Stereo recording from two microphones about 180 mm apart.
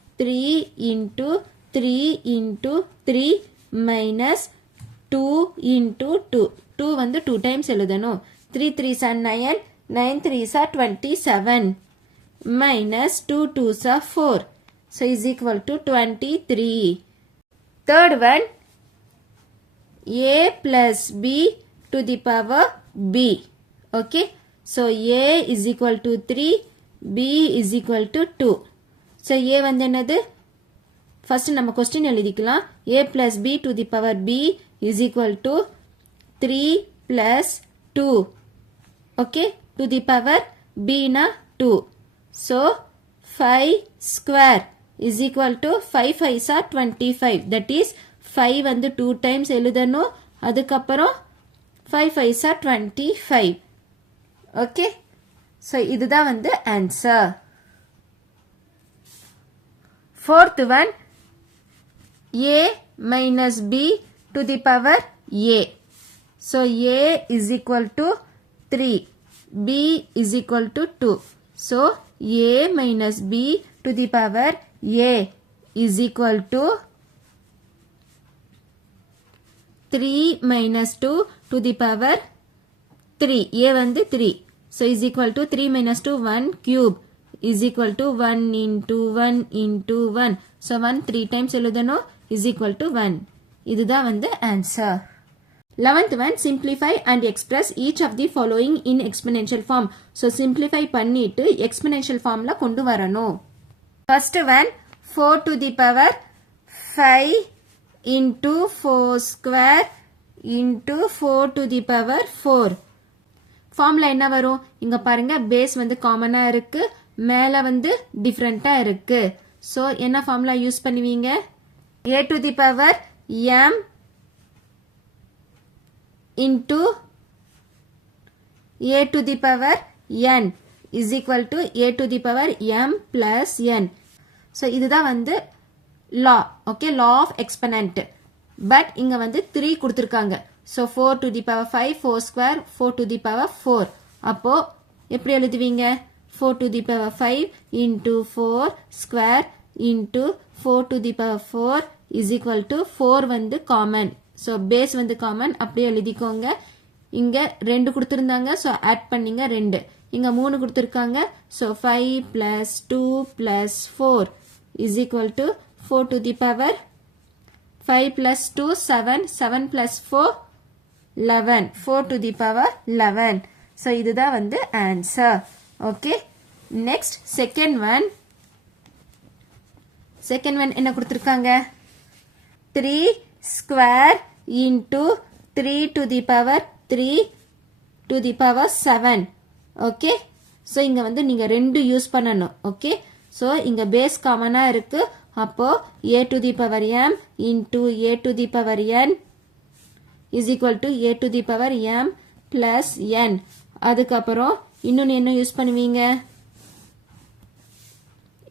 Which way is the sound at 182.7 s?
15° right (ahead or behind).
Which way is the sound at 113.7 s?
20° right (ahead or behind).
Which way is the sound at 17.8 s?
15° right (ahead or behind).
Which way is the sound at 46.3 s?
30° right (ahead or behind).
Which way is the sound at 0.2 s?
25° right (ahead or behind).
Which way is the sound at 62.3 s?
20° right (ahead or behind).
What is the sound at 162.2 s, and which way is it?
A woman's voice, 30° right (ahead or behind).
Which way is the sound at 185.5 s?
15° right (ahead or behind).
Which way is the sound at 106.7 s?
10° right (ahead or behind).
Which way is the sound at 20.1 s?
25° right (ahead or behind).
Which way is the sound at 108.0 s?
25° right (ahead or behind).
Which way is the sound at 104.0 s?
10° right (ahead or behind).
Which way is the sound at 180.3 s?
25° right (ahead or behind).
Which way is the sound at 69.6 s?
25° right (ahead or behind).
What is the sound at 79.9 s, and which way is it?
A woman's voice, 25° right (ahead or behind).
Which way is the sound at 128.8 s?
25° right (ahead or behind).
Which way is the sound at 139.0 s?
20° right (ahead or behind).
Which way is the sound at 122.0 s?
10° right (ahead or behind).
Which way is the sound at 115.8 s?
25° right (ahead or behind).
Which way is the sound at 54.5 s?
20° right (ahead or behind).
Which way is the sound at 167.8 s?
30° right (ahead or behind).